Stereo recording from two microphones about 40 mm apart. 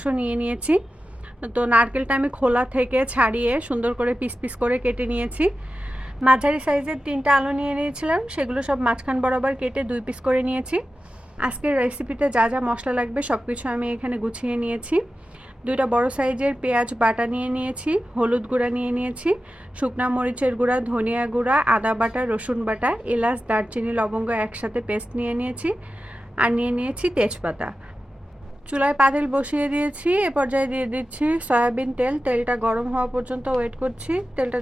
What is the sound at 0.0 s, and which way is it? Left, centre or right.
A woman's voice, right.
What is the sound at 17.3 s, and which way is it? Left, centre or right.
A woman's voice, right.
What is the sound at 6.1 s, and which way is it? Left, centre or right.
A woman's voice, right.